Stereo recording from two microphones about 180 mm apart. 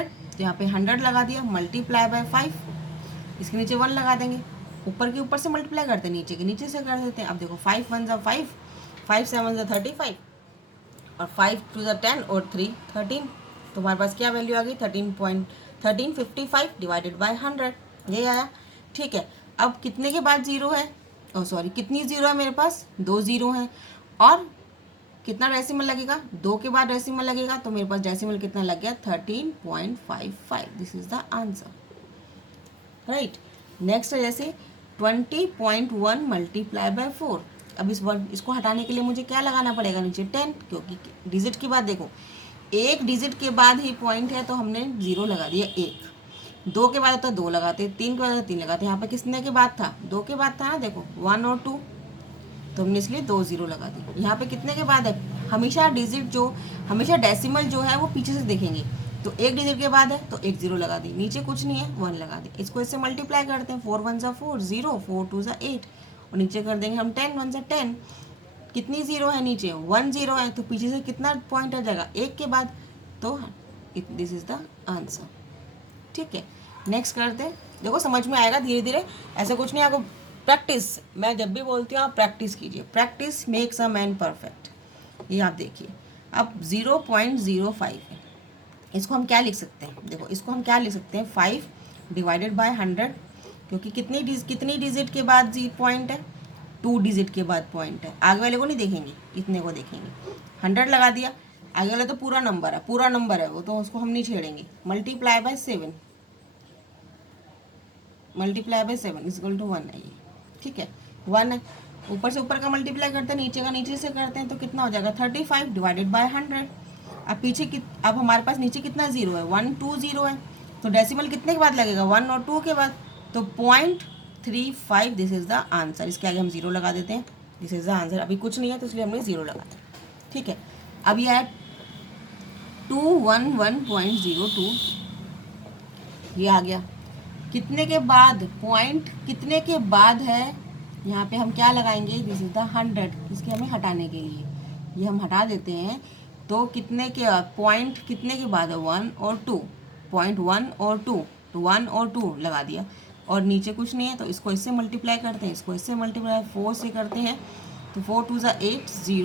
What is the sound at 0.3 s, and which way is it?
A woman's voice, 45° right (ahead or behind).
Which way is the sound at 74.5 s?
40° right (ahead or behind).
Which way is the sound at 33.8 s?
35° right (ahead or behind).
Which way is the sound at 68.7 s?
40° right (ahead or behind).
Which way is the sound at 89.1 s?
45° right (ahead or behind).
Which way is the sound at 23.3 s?
45° right (ahead or behind).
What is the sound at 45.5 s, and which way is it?
Speech, 40° right (ahead or behind).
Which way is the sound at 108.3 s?
45° right (ahead or behind).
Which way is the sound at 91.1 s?
40° right (ahead or behind).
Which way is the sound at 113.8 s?
40° right (ahead or behind).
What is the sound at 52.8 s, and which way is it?
Speech, 40° right (ahead or behind).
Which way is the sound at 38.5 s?
40° right (ahead or behind).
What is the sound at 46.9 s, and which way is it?
Speech, 40° right (ahead or behind).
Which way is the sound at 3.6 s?
45° right (ahead or behind).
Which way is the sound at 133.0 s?
40° right (ahead or behind).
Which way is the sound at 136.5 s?
40° right (ahead or behind).